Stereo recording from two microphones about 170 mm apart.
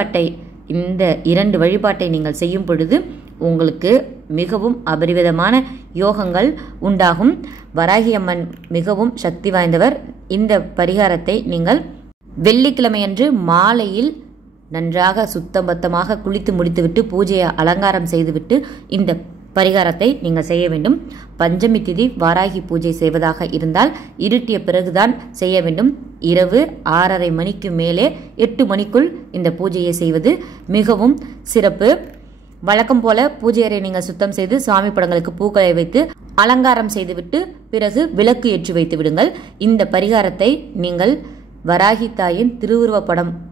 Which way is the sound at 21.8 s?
20° right (ahead or behind).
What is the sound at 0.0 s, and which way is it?
A woman's voice, 10° right (ahead or behind).